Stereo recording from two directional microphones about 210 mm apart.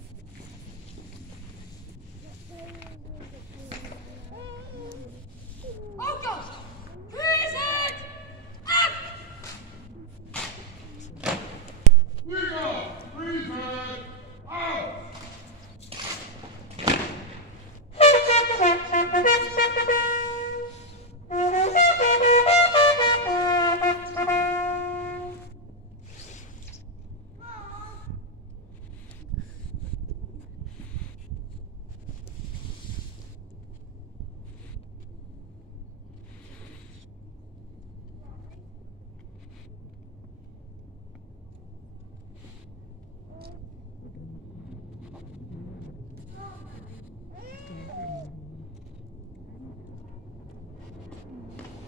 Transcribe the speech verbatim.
Focus! Present! Act! We go! Present! Out!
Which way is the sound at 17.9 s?
30° left (ahead or behind).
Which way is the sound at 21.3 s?
35° left (ahead or behind).